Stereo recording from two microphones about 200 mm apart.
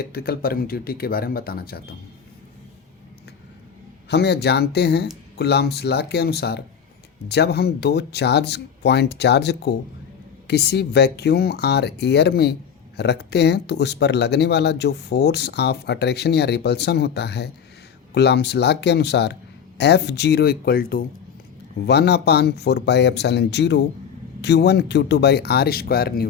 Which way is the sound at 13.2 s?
55° left (ahead or behind).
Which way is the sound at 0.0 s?
50° left (ahead or behind).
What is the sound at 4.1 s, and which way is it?
Speech, 55° left (ahead or behind).